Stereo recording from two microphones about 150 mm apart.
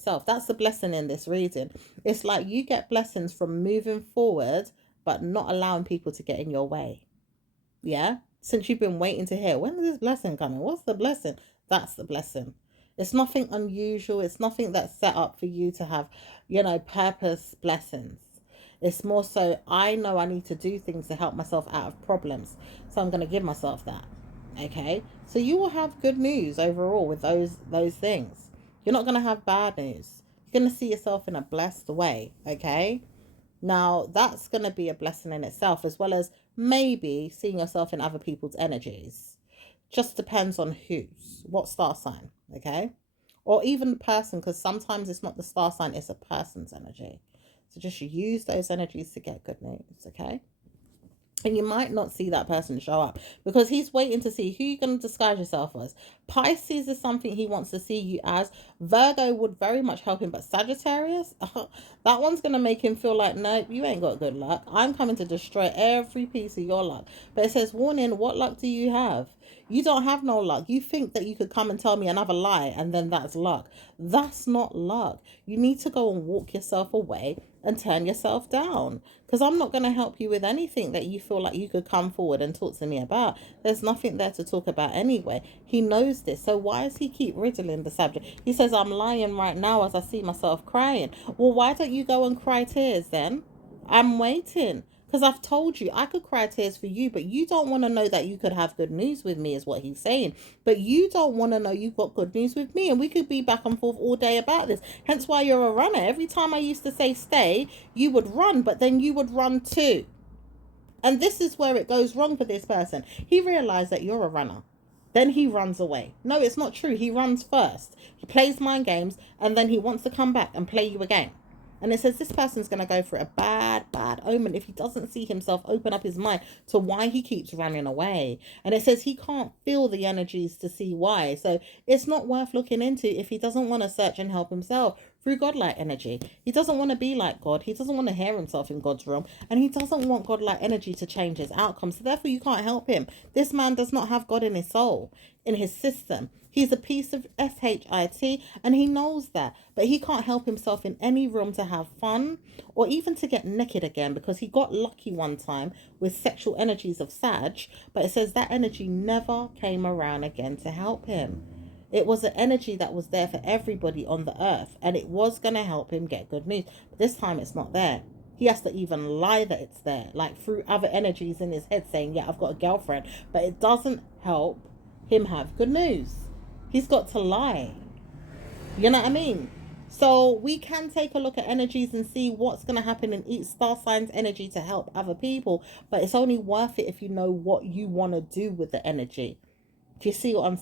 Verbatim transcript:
self. That's the blessing in this reading. It's like you get blessings from moving forward, but not allowing people to get in your way. Yeah? Since you've been waiting to hear, when is this blessing coming? What's the blessing? That's the blessing. It's nothing unusual. It's nothing that's set up for you to have, you know, purpose blessings. It's more so, I know I need to do things to help myself out of problems. So I'm going to give myself that. Okay? So you will have good news overall with those, those things. You're not going to have bad news. You're going to see yourself in a blessed way. Okay? Now, that's going to be a blessing in itself, as well as maybe seeing yourself in other people's energies. Just depends on whose, what star sign, okay? Or even the person, because sometimes it's not the star sign, it's a person's energy. So just use those energies to get good news, okay? And you might not see that person show up because he's waiting to see who you're going to disguise yourself as. Pisces is something he wants to see you as. Virgo would very much help him, but Sagittarius, that one's going to make him feel like, no, you ain't got good luck. I'm coming to destroy every piece of your luck. But it says, warning, what luck do you have? You don't have no luck. You think that you could come and tell me another lie and then that's luck. That's not luck. You need to go and walk yourself away and turn yourself down, because I'm not going to help you with anything that you feel like you could come forward and talk to me about. There's nothing there to talk about anyway. He knows this. So why does he keep riddling the subject? He says, I'm lying right now as I see myself crying. Well, why don't you go and cry tears then? I'm waiting. Because I've told you, I could cry tears for you, but you don't want to know that you could have good news with me is what he's saying. But you don't want to know you've got good news with me, and we could be back and forth all day about this. Hence why you're a runner. Every time I used to say stay, you would run, but then you would run too. And this is where it goes wrong for this person. He realized that you're a runner. Then he runs away. No, it's not true. He runs first. He plays mind games, and then he wants to come back and play you again. And it says this person's going to go for a bad, bad omen if he doesn't see himself open up his mind to why he keeps running away. And it says he can't feel the energies to see why. So it's not worth looking into if he doesn't want to search and help himself through godlike energy. He doesn't want to be like God. He doesn't want to hear himself in God's realm. And he doesn't want godlike energy to change his outcome. So therefore you can't help him. This man does not have God in his soul, in his system. He's a piece of S H I T and he knows that. But he can't help himself in any room to have fun or even to get naked again, because he got lucky one time with sexual energies of Sag. But it says that energy never came around again to help him. It was an energy that was there for everybody on the earth, and it was going to help him get good news. But this time it's not there. He has to even lie that it's there, like through other energies in his head saying, yeah, I've got a girlfriend. But it doesn't help him have good news. He's got to lie. You know what I mean? So we can take a look at energies and see what's going to happen in each star sign's energy to help other people. But it's only worth it if you know what you want to do with the energy. Do you see what I'm saying?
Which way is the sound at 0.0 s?
40° right (ahead or behind).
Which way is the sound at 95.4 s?
40° right (ahead or behind).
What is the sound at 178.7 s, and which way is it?
A woman's voice, 50° right (ahead or behind).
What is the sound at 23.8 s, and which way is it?
Vehicle, 45° right (ahead or behind).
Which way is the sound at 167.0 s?
50° right (ahead or behind).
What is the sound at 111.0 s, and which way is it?
Speech, 45° right (ahead or behind).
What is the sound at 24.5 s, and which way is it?
A woman's voice, 45° right (ahead or behind).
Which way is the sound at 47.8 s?
45° right (ahead or behind).